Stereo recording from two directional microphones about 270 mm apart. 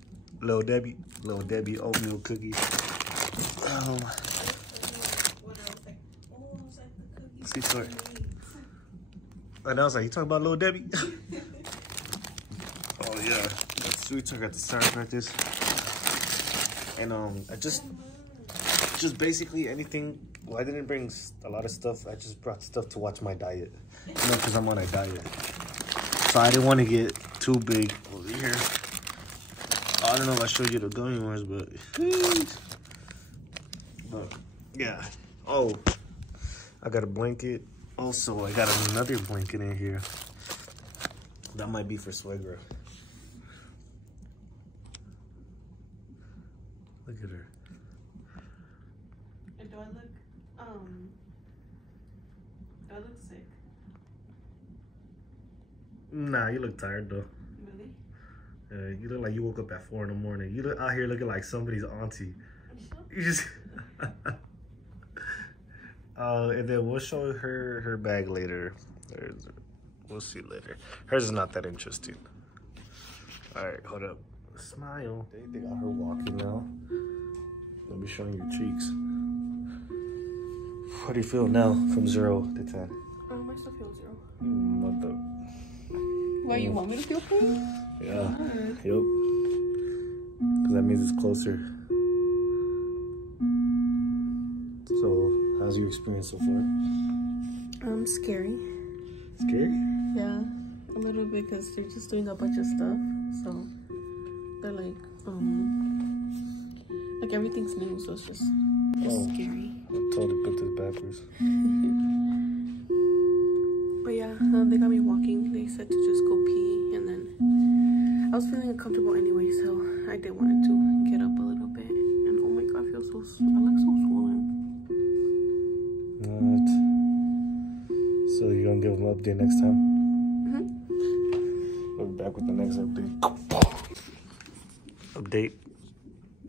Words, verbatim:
Little Debbie, Little Debbie oatmeal cookies. Um, see, sorry. And I was like, you talking about Little Debbie? Oh yeah, that's sweet. So I got the Sour Practice, and um, I just, just basically anything. Well, I didn't bring a lot of stuff. I just brought stuff to watch my diet, you know, because I'm on a diet. So I didn't want to get too big over here. I don't know if I showed you the gummy worms, but, but yeah. Oh, I got a blanket. Also, I got another blanket in here. That might be for Swegra. Look at her. Do I look, um, do I look sick? Nah, you look tired though. Really? Uh, you look like you woke up at four in the morning. You look out here looking like somebody's auntie. You just. uh, and then we'll show her her bag later. There's, we'll see later. Hers is not that interesting. All right, hold up. Smile. They, they got her walking now. Let me show you your cheeks. How do you feel now from zero to ten? Um, I still feel zero. Mm, what the? Why, you want me to feel pain? Yeah. God. Yep. Because that means it's closer. So, how's your experience so far? Um, scary. Scary? Yeah. A little bit because they're just doing a bunch of stuff. So, they're like, um, like everything's new, so it's just, just oh. scary. I totally put this backwards. But yeah, um, they got me walking. They said to just go pee, and then I was feeling uncomfortable anyway, so I did want to get up a little bit. And oh my god, I feel so, I look so swollen. What? So you're gonna give them an update next time? Mm-hmm. We'll be back with the next update. Update.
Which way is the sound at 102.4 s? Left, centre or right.
Centre.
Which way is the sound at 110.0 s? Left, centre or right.
Centre.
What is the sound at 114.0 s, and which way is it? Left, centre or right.
Speech, centre.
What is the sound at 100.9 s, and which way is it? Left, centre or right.
Speech, left.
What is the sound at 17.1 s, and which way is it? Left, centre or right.
Speech, centre.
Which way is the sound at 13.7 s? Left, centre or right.
Left.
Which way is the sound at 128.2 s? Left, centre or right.
Left.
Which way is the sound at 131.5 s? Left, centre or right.
Centre.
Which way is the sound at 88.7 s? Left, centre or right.
Centre.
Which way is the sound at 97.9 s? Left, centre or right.
Centre.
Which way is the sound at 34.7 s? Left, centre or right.
Centre.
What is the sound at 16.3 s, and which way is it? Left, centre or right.
Crumpling, centre.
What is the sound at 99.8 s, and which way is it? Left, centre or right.
Speech, centre.